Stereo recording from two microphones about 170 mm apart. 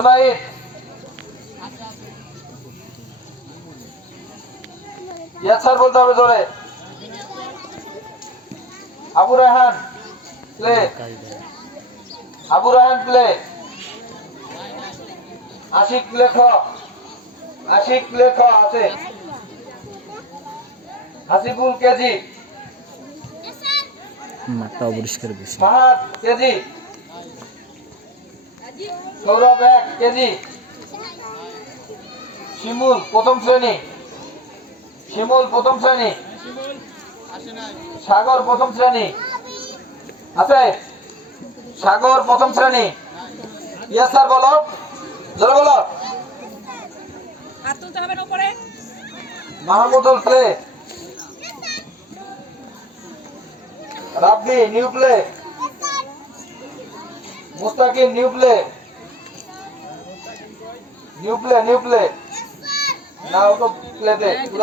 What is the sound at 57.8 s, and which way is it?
Speech, 40° right (ahead or behind).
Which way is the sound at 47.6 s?
70° left (ahead or behind).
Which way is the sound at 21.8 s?
65° left (ahead or behind).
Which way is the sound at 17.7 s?
65° left (ahead or behind).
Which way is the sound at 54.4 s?
50° right (ahead or behind).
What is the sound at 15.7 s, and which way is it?
A man's voice, 55° left (ahead or behind).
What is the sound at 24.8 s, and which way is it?
Speech, 30° right (ahead or behind).